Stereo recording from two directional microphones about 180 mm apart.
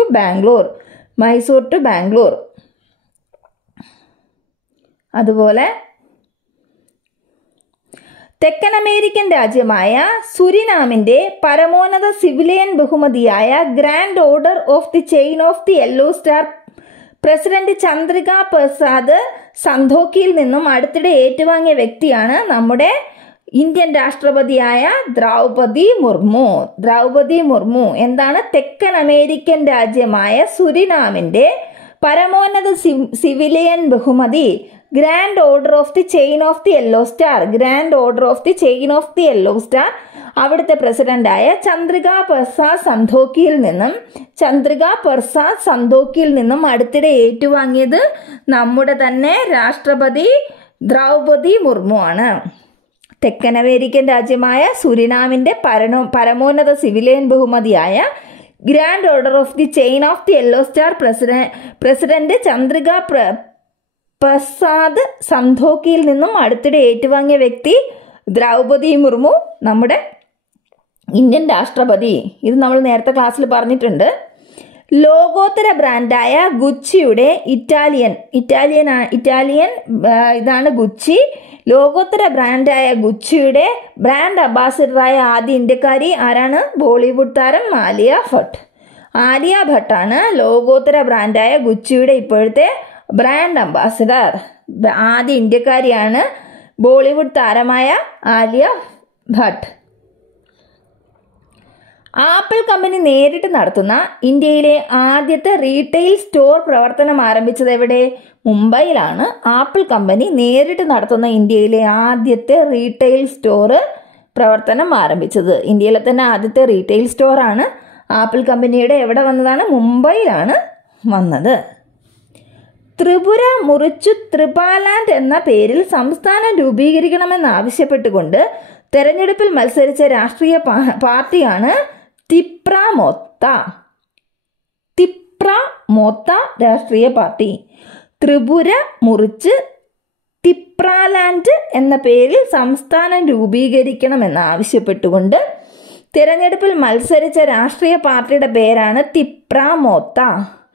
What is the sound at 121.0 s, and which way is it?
A woman's voice, 30° left (ahead or behind).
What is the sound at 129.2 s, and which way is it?
Speech, 45° left (ahead or behind).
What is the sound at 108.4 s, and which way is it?
A woman's voice, 30° left (ahead or behind).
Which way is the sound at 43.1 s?
40° left (ahead or behind).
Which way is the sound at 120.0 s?
45° left (ahead or behind).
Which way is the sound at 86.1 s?
40° left (ahead or behind).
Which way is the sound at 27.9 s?
45° left (ahead or behind).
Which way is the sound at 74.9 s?
40° left (ahead or behind).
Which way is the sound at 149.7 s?
30° left (ahead or behind).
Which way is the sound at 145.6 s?
20° left (ahead or behind).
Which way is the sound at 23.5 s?
55° left (ahead or behind).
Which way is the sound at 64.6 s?
45° left (ahead or behind).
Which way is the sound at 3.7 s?
30° left (ahead or behind).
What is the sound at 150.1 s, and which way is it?
Speech, 45° left (ahead or behind).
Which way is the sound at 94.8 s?
60° left (ahead or behind).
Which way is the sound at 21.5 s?
50° left (ahead or behind).